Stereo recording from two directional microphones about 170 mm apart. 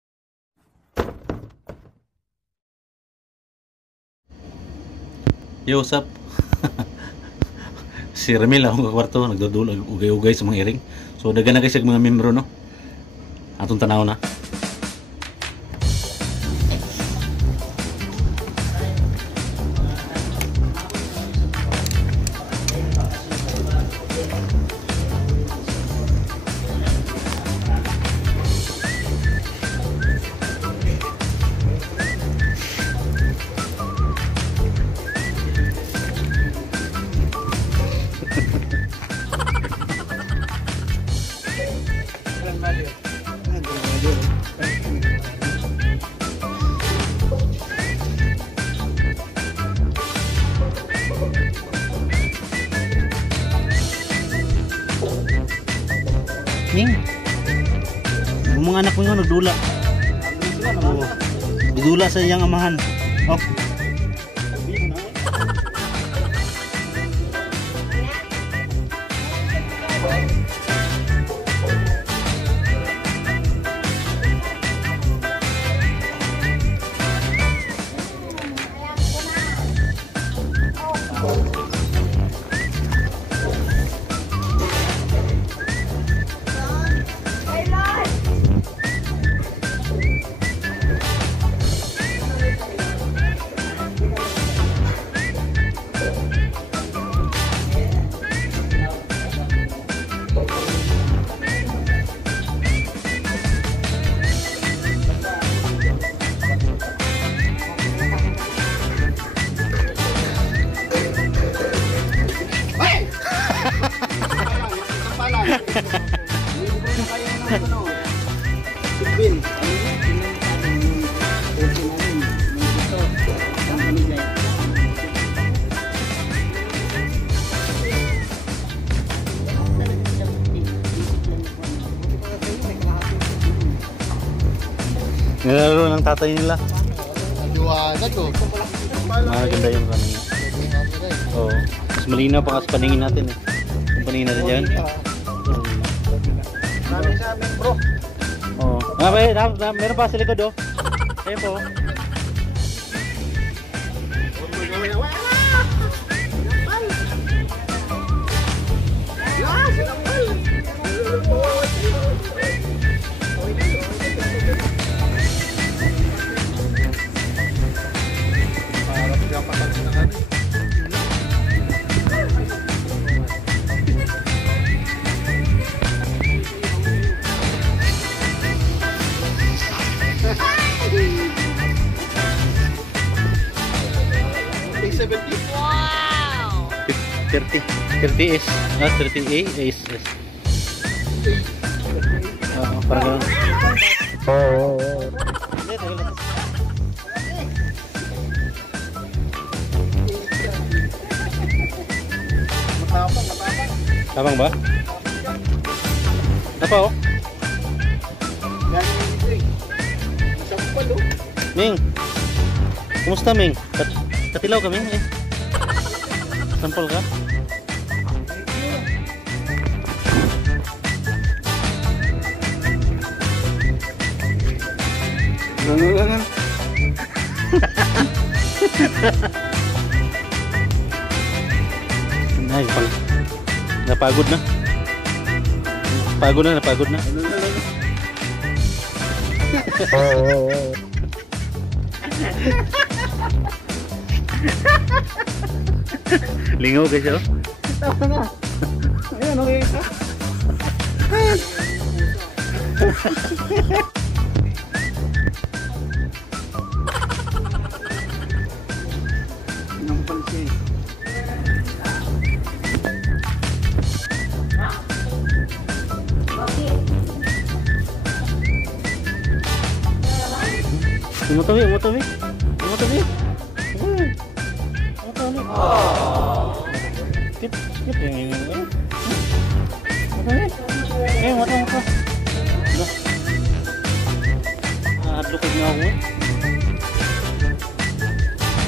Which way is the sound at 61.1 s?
Centre (ahead or behind).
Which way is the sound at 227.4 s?
Centre (ahead or behind).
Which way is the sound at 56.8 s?
Centre (ahead or behind).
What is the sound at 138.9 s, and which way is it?
Speech, centre (ahead or behind).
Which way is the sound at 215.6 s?
Centre (ahead or behind).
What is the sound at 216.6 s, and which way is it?
Speech, 5° left (ahead or behind).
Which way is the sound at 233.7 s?
5° left (ahead or behind).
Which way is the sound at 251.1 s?
Centre (ahead or behind).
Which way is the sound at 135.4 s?
Centre (ahead or behind).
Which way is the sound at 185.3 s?
Centre (ahead or behind).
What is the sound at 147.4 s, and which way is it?
Music, centre (ahead or behind).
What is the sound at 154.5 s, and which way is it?
Music, centre (ahead or behind).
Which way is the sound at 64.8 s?
Centre (ahead or behind).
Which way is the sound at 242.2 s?
Centre (ahead or behind).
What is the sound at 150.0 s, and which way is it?
Speech, 10° left (ahead or behind).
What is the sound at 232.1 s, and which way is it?
Music, centre (ahead or behind).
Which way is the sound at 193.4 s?
5° right (ahead or behind).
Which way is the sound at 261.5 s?
Centre (ahead or behind).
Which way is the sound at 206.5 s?
5° left (ahead or behind).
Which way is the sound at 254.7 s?
Centre (ahead or behind).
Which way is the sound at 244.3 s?
Centre (ahead or behind).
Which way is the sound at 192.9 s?
10° left (ahead or behind).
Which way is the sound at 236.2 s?
Centre (ahead or behind).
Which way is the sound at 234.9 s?
Centre (ahead or behind).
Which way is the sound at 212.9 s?
Centre (ahead or behind).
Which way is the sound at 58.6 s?
Centre (ahead or behind).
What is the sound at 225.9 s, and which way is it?
Speech, 20° left (ahead or behind).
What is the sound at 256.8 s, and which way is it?
Music, centre (ahead or behind).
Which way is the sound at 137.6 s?
30° left (ahead or behind).